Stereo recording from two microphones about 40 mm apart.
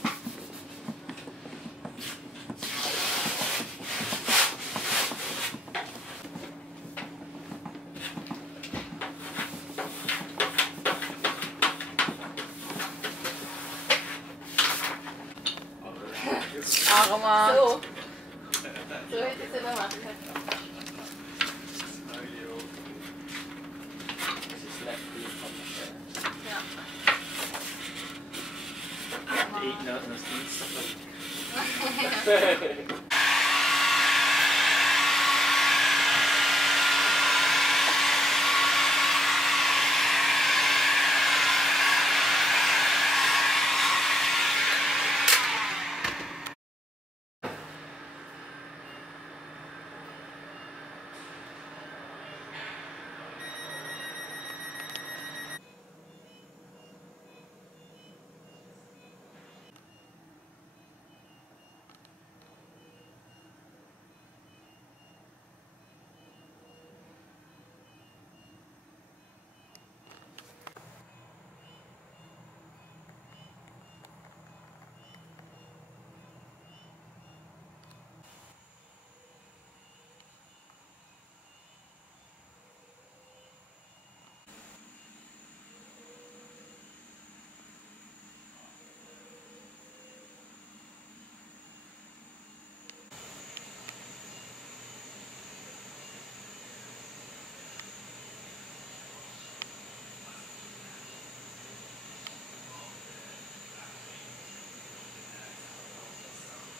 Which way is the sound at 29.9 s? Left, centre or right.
Centre.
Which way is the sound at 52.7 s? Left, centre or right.
Centre.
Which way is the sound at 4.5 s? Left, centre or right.
Centre.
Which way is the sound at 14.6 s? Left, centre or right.
Left.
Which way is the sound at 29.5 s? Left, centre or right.
Centre.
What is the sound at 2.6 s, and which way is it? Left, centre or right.
Sanding, centre.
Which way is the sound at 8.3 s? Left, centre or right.
Left.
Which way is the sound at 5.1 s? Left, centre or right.
Centre.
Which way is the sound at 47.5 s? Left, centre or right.
Centre.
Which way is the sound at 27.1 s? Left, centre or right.
Centre.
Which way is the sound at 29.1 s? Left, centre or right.
Centre.